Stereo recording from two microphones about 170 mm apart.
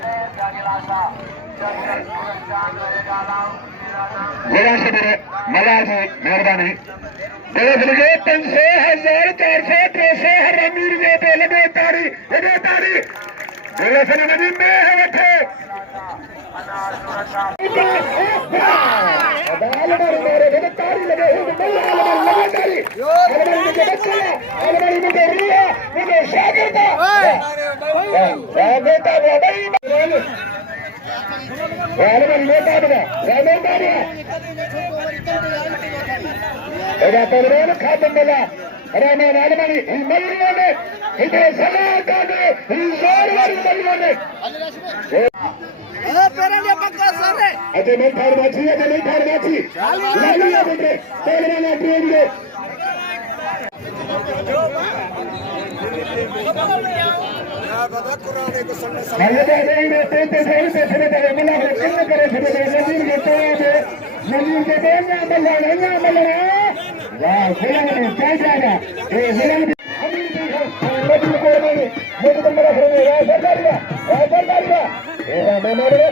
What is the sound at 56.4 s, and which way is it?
Speech, 50° right (ahead or behind).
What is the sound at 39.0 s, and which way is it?
Speech, 55° left (ahead or behind).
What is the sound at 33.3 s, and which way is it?
Speech, 55° left (ahead or behind).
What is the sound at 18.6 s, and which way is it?
Crowd, 30° left (ahead or behind).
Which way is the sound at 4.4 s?
70° left (ahead or behind).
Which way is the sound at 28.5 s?
40° left (ahead or behind).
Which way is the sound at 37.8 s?
60° left (ahead or behind).